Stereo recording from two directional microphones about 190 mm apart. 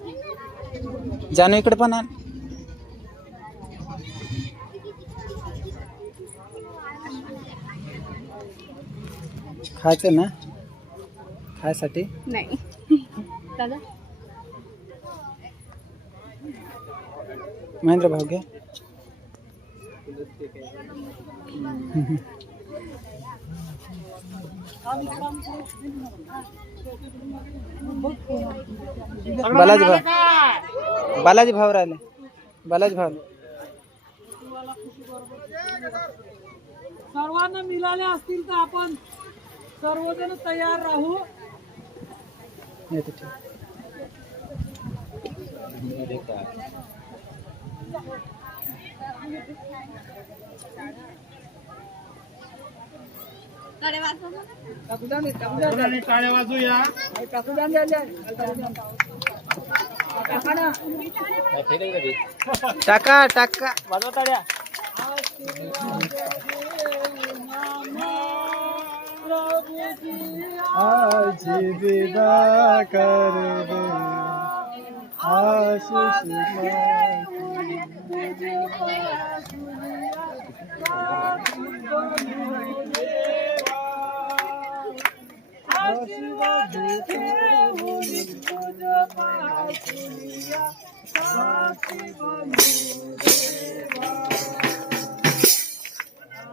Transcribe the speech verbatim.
जानू इकडे पण आण. खायचं ना खायसाठी नाही दादा. महेंद्र भाऊ घे. बालाजी भाऊ बालाजी भाऊ राहिले. बालाजी भाऊ सर्वांना मिळाले असतील तर आपण सर्वजण तयार राहू. टाळ्या वाजूया. टाका टाका वाजवा टाळ्या. आज विदा कर दे आशीष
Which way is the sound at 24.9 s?
Centre (ahead or behind).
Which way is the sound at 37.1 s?
20° right (ahead or behind).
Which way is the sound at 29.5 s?
15° right (ahead or behind).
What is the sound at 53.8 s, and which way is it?
Speech, 30° left (ahead or behind).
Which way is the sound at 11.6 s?
5° right (ahead or behind).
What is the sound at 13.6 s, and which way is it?
Speech, 35° right (ahead or behind).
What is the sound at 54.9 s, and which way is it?
Speech, 50° right (ahead or behind).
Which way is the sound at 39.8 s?
40° right (ahead or behind).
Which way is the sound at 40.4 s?
50° right (ahead or behind).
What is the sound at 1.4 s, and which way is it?
Speech, 20° left (ahead or behind).